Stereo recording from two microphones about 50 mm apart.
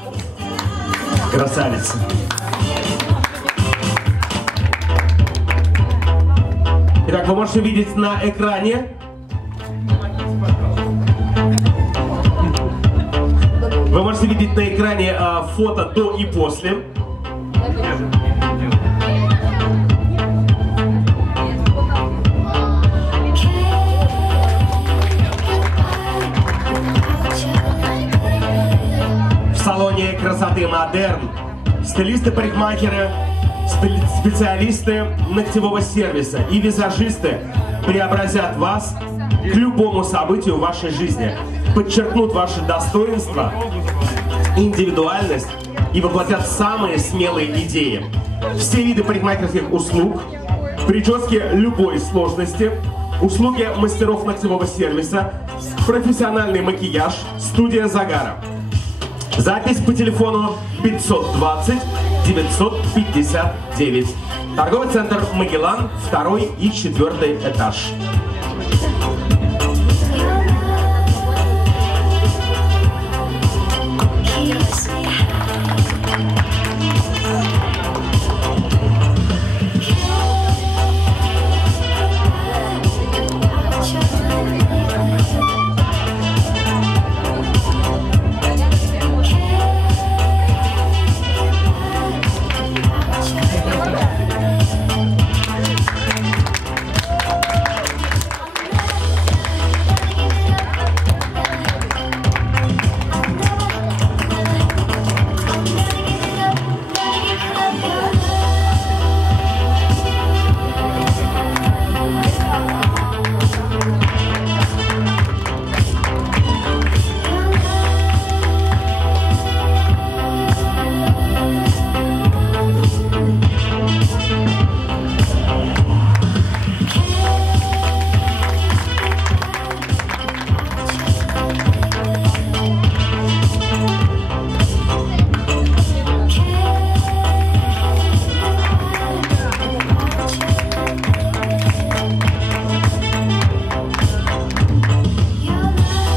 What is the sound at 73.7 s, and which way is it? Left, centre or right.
Music, centre.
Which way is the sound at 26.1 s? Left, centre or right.
Centre.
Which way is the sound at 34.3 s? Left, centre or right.
Right.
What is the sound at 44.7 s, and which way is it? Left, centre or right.
Speech, right.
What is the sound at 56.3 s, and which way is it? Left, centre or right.
Speech, centre.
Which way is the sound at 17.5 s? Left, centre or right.
Right.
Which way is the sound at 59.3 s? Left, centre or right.
Centre.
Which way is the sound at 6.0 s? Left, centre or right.
Centre.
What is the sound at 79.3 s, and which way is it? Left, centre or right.
Music, right.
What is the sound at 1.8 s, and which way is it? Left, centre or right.
Music, centre.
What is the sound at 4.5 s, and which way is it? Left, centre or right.
Music, left.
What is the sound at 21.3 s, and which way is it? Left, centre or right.
Music, centre.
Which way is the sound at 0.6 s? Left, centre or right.
Centre.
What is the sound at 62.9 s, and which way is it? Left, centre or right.
Speech, right.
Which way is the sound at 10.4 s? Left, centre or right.
Centre.